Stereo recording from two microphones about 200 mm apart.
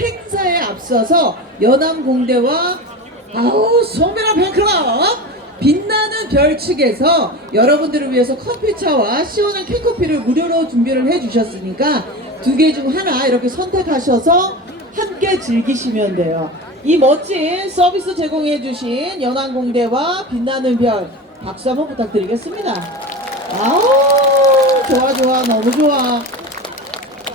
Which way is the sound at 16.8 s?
35° right (ahead or behind).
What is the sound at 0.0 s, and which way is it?
A woman's voice, 45° right (ahead or behind).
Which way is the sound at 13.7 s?
40° right (ahead or behind).